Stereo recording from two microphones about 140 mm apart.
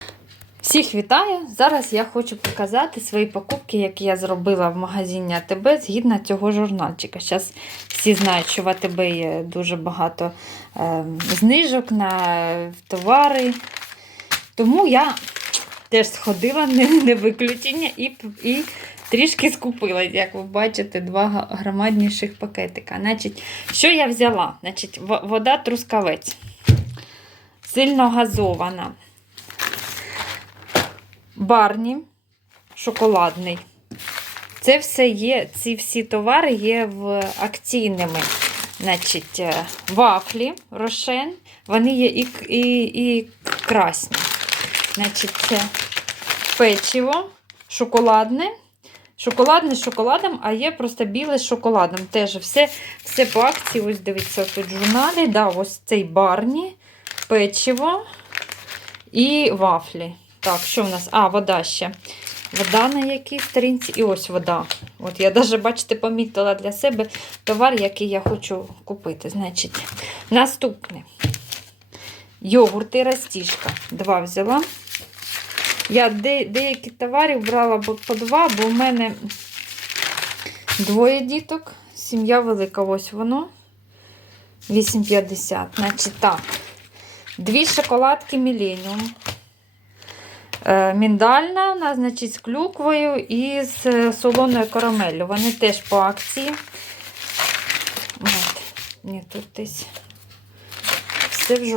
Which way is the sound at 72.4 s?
10° right (ahead or behind).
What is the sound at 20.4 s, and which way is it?
Speech, 20° right (ahead or behind).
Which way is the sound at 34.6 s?
20° right (ahead or behind).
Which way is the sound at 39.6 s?
Centre (ahead or behind).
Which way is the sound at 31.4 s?
10° right (ahead or behind).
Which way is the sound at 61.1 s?
5° right (ahead or behind).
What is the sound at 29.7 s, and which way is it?
Crushing, 15° right (ahead or behind).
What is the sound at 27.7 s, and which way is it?
Speech, 5° right (ahead or behind).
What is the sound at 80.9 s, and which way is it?
Speech, 20° right (ahead or behind).